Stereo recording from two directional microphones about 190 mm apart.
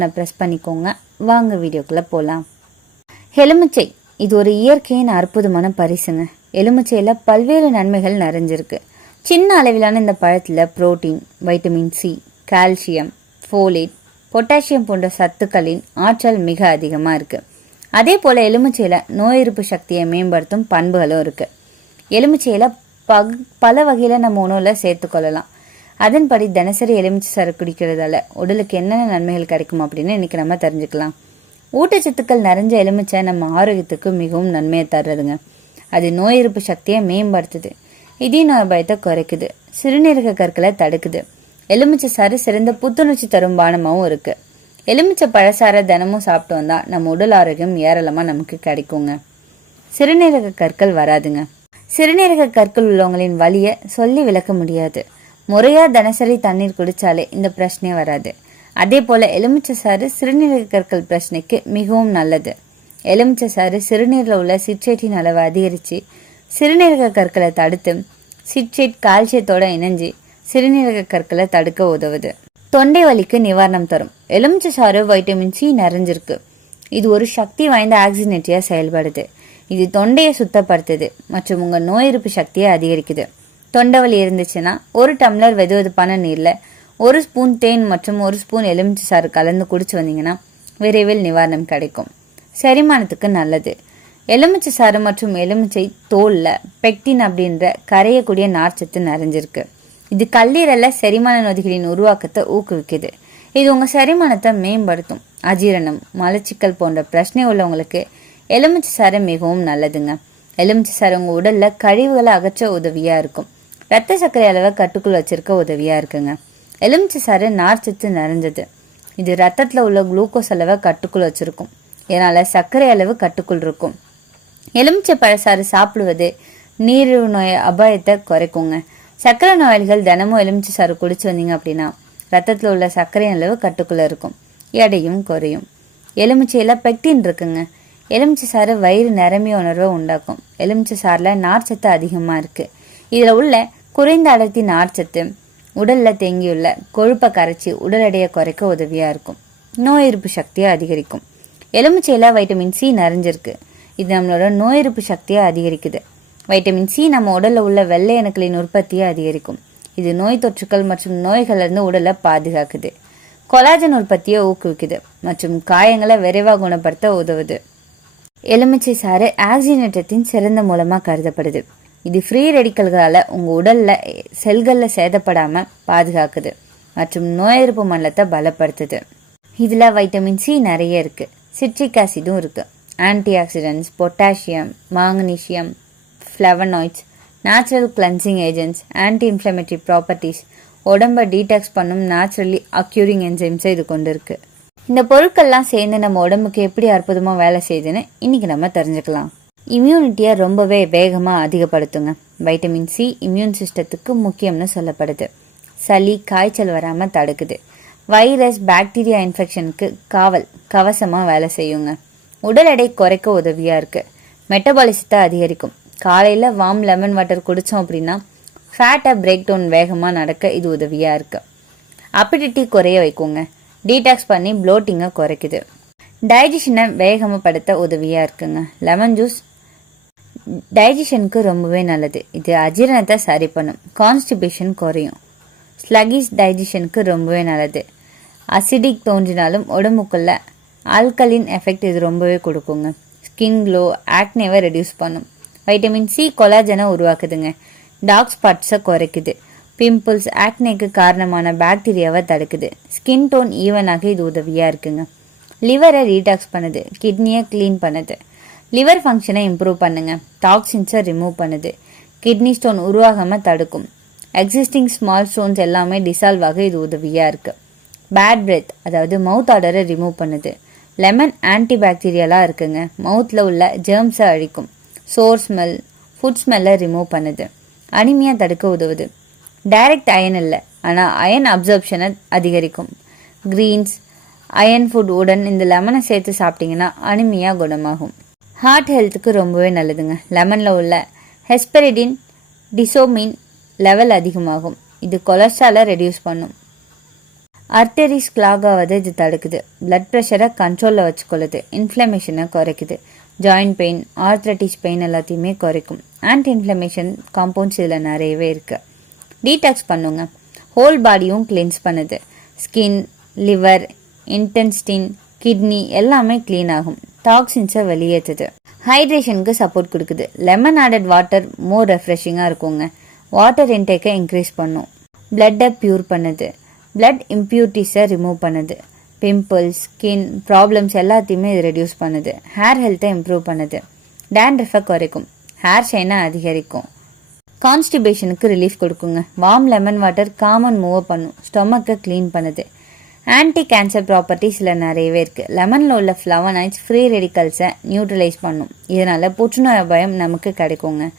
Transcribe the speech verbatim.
Press பண்ணிக்கோங்க. வாங்க வீடியோக்குள்ள போலாம். எலுமிச்சை இது ஒரு இயற்கையின் அற்புதமான பரிசுங்க. எலுமிச்சையில பல்வேறு நன்மைகள் நிறைஞ்சிருக்கு. சின்ன அளவிலான இந்த பழத்துல protein, vitamin C, calcium, folate, potassium போன்ற சத்துக்களின் ஆற்றல் மிக அதிகமா இருக்கு. அதே போல எலுமிச்சையில நோய் எதிர்ப்பு சக்தியை மேம்படுத்தும் பண்புகளும் இருக்கு. எலுமிச்சையில பக பல வகையில நம்ம உணவுல சேர்த்துக்கொள்ளலாம். அதன்படி தினசரி எலுமிச்சை சாறு குடிக்கிறதால உடலுக்கு என்னென்ன நன்மைகள் கிடைக்கும் அப்படின்னு இன்னைக்கு நம்ம தெரிஞ்சுக்கலாம். ஊட்டச்சத்துக்கள் நிறைஞ்ச எலுமிச்சை நம்ம ஆரோக்கியத்துக்கு மிகவும் நன்மையை தர்றதுங்க. அது நோய் எதிர்ப்பு சக்தியை மேம்படுத்துது, இதய நோய் பயத்தை குறைக்குது, சிறுநீரக கற்களை தடுக்குது. எலுமிச்சை சாறு சிறந்த புத்துணர்ச்சி தரும் பானமாவும் இருக்கு. எலுமிச்சை பழசாரை தினமும் சாப்பிட்டு வந்தா நம்ம உடல் ஆரோக்கியம் ஏராளமா நமக்கு கிடைக்குங்க. சிறுநீரக கற்கள் வராதுங்க. சிறுநீரக கற்கள் உள்ளவங்களின் வலியை சொல்லி விளக்க முடியாது. முறையா தினசரி தண்ணீர் குடிச்சாலே இந்த பிரச்சனை வராது. அதே போல எலுமிச்சை சாறு சிறுநீரக கற்கள் பிரச்சனைக்கு மிகவும் நல்லது. எலுமிச்சை சாறு சிறுநீரில் உள்ள சிட்ரேட்டின் அளவை அதிகரிச்சு சிறுநீரக கற்களை தடுத்து சிட்ரேட் கால்சியத்தோட இணைஞ்சு சிறுநீரக கற்களை தடுக்க உதவுது. தொண்டை வலிக்கு நிவாரணம் தரும். எலுமிச்சை சாறு வைட்டமின் சி நிறைஞ்சிருக்கு. இது ஒரு சக்தி வாய்ந்த ஆக்சிஜனேட்டியா செயல்படுது. இது தொண்டையை சுத்தப்படுத்துது மற்றும் உங்க நோய் எதிர்ப்பு சக்தியை அதிகரிக்குது. தொண்டை வலி இருந்துச்சுன்னா ஒரு டம்ளர் வெது வெதுப்பான நீர்ல ஒரு ஸ்பூன் தேன் மற்றும் ஒரு ஸ்பூன் எலுமிச்சை சாறு கலந்து குடிச்சு வந்தீங்கன்னா விரைவில் நிவாரணம் கிடைக்கும். செரிமானத்துக்கு நல்லது. எலுமிச்சை சாறு மற்றும் எலுமிச்சை தோல்ல பெக்டின் அப்படின்ற கரையக்கூடிய நார்ச்சத்து நிறைஞ்சிருக்கு. இது கல்லீரல்ல செரிமான நொதிகளின் உருவாக்கத்தை ஊக்குவிக்குது. இது உங்க செரிமானத்தை மேம்படுத்தும். அஜீரணம், மலச்சிக்கல் போன்ற பிரச்சனை உள்ளவங்களுக்கு எலுமிச்சை சாறு மிகவும் நல்லதுங்க. எலுமிச்சை சாறு உங்க உடல்ல கழிவுகளை அகற்ற உதவியா இருக்கும். ரத்த சர்க்கரை அளவை கட்டுக்குள் வச்சிருக்க உதவியா இருக்குங்க. எலுமிச்சை சாறு நார்ச்சத்து நிறைஞ்சது. இது ரத்தத்துல உள்ள குளுக்கோஸ் அளவை கட்டுக்குள் வச்சிருக்கும். இதனால சர்க்கரை அளவு கட்டுக்குள் இருக்கும். எலுமிச்சை பழசாறு சாப்பிடுவது நீரிழிவு நோய் அபாயத்தை குறைக்குங்க. சர்க்கரை நோயாளிகள் தினமும் எலுமிச்சை சாறு குடிச்சு வந்தீங்க அப்படின்னா ரத்தத்துல உள்ள சர்க்கரை அளவு கட்டுக்குள்ள இருக்கும், எடையும் குறையும். எலுமிச்சையில பெக்டின் இருக்குங்க. எலுமிச்சை சாறு வயிறு நிரம்பிய உணர்வை உண்டாக்கும். எலுமிச்சை சாறுல நார்ச்சத்து அதிகமா இருக்கு. இதுல உள்ள குறைந்த அடர்த்தி நார்ச்சத்து உடல்ல தேங்கியுள்ள கொழுப்பை கரைச்சி உடல் எடையை குறைக்க உதவியா இருக்கும். நோய் எதிர்ப்பு சக்தியை அதிகரிக்கும். எலுமிச்சையில வைட்டமின் சி நிறைஞ்சிருக்கு. இது நம்மளோட நோய் எதிர்ப்பு சக்தியை அதிகரிக்குது. வைட்டமின் சி நம்ம உடல்ல உள்ள வெள்ளை அணுக்களின் உற்பத்தியை அதிகரிக்கும். இது நோய் தொற்றுக்கள் மற்றும் நோய்கள்ல இருந்து உடலை பாதுகாக்குது. கொலாஜன் உற்பத்தியை ஊக்குவிக்குது மற்றும் காயங்களை விரைவாக குணப்படுத்த உதவுது. எலுமிச்சை சாறு ஆக்சிஜனேற்றத்தின் சிறந்த மூலமா கருதப்படுது. இது ஃப்ரீ ரெடிக்கல்களால உங்க உடல்ல செல்கள்ல சேதப்படாம பாதுகாக்குது மற்றும் நோய் எதிர்ப்பு மண்டலத்தை பலப்படுத்துது. இதில் வைட்டமின் சி நிறைய இருக்குது, சிட்ரிக் ஆசிடும் இருக்குது, anti oxidants, potassium, மாங்கனீசியம், flavonoids, natural cleansing agents, anti inflammatory properties, உடம்பை டீடாக்ஸ் பண்ணும் நேச்சுரலி அக்யூரிங் என்சைம்ஸை இது கொண்டு இருக்கு. இந்த பொருட்கள்லாம் சேர்ந்து நம்ம உடம்புக்கு எப்படி அற்புதமாக வேலை செய்யுதுன்னு இன்னைக்கு நம்ம தெரிஞ்சுக்கலாம். இம்யூனிட்டியை ரொம்பவே வேகமாக அதிகப்படுத்துங்க. வைட்டமின் சி இம்யூன் சிஸ்டத்துக்கு முக்கியம்னு சொல்லப்படுது. சளி காய்ச்சல் வராமல் தடுக்குது. வைரஸ் பாக்டீரியா இன்ஃபெக்ஷனுக்கு காவல் கவசமாக வேலை செய்யுங்க. உடல் எடை குறைக்க உதவியாக இருக்குது. மெட்டபாலிசத்தை அதிகரிக்கும். காலையில் வார்ம் லெமன் வாட்டர் குடித்தோம் அப்படின்னா ஃபேட்டை பிரேக் டவுன் வேகமாக நடக்க இது உதவியாக இருக்குது. அப்பிடிட்டி குறைய வைக்குங்க. டீடாக்ஸ் பண்ணி ப்ளோட்டிங்கை குறைக்குது. டைஜஷனை வேகமாகப்படுத்த உதவியாக இருக்குங்க. லெமன் ஜூஸ் டைஜஷனுக்கு ரொம்பவே நல்லது. இது அஜீரணத்தை சரி பண்ணும். கான்ஸ்டிபேஷன் குறையும். ஸ்லகிஷ் டைஜஷனுக்கு ரொம்பவே நல்லது. அசிடிக் தோன்றினாலும் உடம்புக்குள்ள ஆல்கலின் எஃபெக்ட் இது ரொம்பவே கொடுக்குங்க. ஸ்கின் க்ளோ, ஆக்னேவை ரெடியூஸ் பண்ணும். Vitamin C கொலாஜனை உருவாக்குதுங்க. டார்க் ஸ்பாட்ஸை குறைக்குது. பிம்பிள்ஸ், ஆக்னேக்கு காரணமான பாக்டீரியாவை தடுக்குது. ஸ்கின் டோன் ஈவனாக இது உதவியாக இருக்குங்க. லிவரை ரீடாக்ஸ் பண்ணுது. கிட்னியை கிளீன் பண்ணுது. லிவர் ஃபங்க்ஷனை இம்ப்ரூவ் பண்ணுங்க. டாக்ஸின்ஸை ரிமூவ் பண்ணுது. கிட்னி ஸ்டோன் உருவாகாமல் தடுக்கும். எக்ஸிஸ்டிங் ஸ்மால் ஸ்டோன்ஸ் எல்லாமே டிசால்வ் ஆக இது உதவியாக இருக்குது. பேட் பிரெத் அதாவது மவுத் ஆர்டரை ரிமூவ் பண்ணுது. லெமன் ஆன்டி பாக்டீரியலாக இருக்குங்க. மவுத்தில் உள்ள ஜெர்ம்ஸை அழிக்கும். சோர் ஸ்மெல், ஃபுட் ஸ்மெல்லை ரிமூவ் பண்ணுது. அனிமியா தடுக்க உதவுது. டைரக்ட் அயன் இல்லை, ஆனால் அயன் அப்சர்ப்ஷனை அதிகரிக்கும். கிரீன்ஸ், அயன் ஃபுட் உடன் இந்த லெமனை சேர்த்து சாப்பிட்டீங்கன்னா அனிமியா குணமாகும். ஹார்ட் ஹெல்த்துக்கு ரொம்பவே நல்லதுங்க. லெமனில் உள்ள ஹெஸ்பெரிடின், டிசோமின் லெவல் அதிகமாகும். இது கொலஸ்ட்ராலை ரெடியூஸ் பண்ணும். அர்டரிஸ் கிளாக் ஆவதை இது தடுக்குது. பிளட் ப்ரெஷரை கண்ட்ரோலில் வச்சுக்கொள்ளுது. இன்ஃப்ளமேஷனை குறைக்குது. ஜாயிண்ட் பெயின், ஆர்த்ரைட்டிஸ் பெயின் எல்லாத்தையுமே குறைக்கும். ஆன்டி இன்ஃப்ளமேஷன் காம்பவுண்ட்ஸ் இதில் நிறையவே இருக்குது. டீடாக்ஸ் பண்ணுங்க. ஹோல் பாடியும் கிளீன்ஸ் பண்ணுது. ஸ்கின், லிவர், இன்டெஸ்டின், கிட்னி எல்லாமே கிளீன் ஆகும். டாக்ஸின்ஸை வெளியேற்றுது. ஹைட்ரேஷனுக்கு சப்போர்ட் கொடுக்குது. லெமன் ஆடட் வாட்டர் மோர் ரெஃப்ரெஷிங்காக இருக்குங்க. வாட்டர் இன்டேக்கை இன்க்ரீஸ் பண்ணும். பிளட்டை பியூர் பண்ணுது. பிளட் இம்ப்யூரிட்டிஸை ரிமூவ் பண்ணுது. பிம்பிள்ஸ், ஸ்கின் ப்ராப்ளம்ஸ் எல்லாத்தையுமே இது ரெடியூஸ் பண்ணுது. ஹேர் ஹெல்த்தை இம்ப்ரூவ் பண்ணுது. டேண்ட்ரஃபை குறைக்கும். ஹேர் ஷைனை அதிகரிக்கும். கான்ஸ்டிபேஷனுக்கு ரிலீஃப் கொடுக்குங்க. Warm lemon water common move பண்ணும். ஸ்டொமக்கை கிளீன் பண்ணுது. ஆன்டி கேன்சர் ப்ராப்பர்ட்டிஸ் இதில் நிறையவே இருக்குது. லெமனில் உள்ள ஃப்ளவனாய்ட்ஸ் ஃப்ரீ ரெடிக்கல்ஸை நியூட்ரலைஸ் பண்ணும். இதனால் புற்றுநோய் பயம் நமக்கு கிடைக்குங்க.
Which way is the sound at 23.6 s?
40° right (ahead or behind).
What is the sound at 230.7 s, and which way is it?
A woman's voice, 45° right (ahead or behind).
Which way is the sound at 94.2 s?
45° right (ahead or behind).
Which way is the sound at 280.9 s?
45° right (ahead or behind).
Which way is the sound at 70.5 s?
45° right (ahead or behind).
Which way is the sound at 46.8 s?
45° right (ahead or behind).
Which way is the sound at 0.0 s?
45° right (ahead or behind).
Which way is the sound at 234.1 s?
50° right (ahead or behind).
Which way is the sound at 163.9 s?
45° right (ahead or behind).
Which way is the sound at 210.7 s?
45° right (ahead or behind).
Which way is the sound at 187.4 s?
50° right (ahead or behind).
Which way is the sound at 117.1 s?
50° right (ahead or behind).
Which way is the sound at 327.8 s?
45° right (ahead or behind).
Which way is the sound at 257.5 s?
45° right (ahead or behind).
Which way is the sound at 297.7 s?
45° right (ahead or behind).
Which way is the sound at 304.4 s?
45° right (ahead or behind).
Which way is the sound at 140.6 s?
45° right (ahead or behind).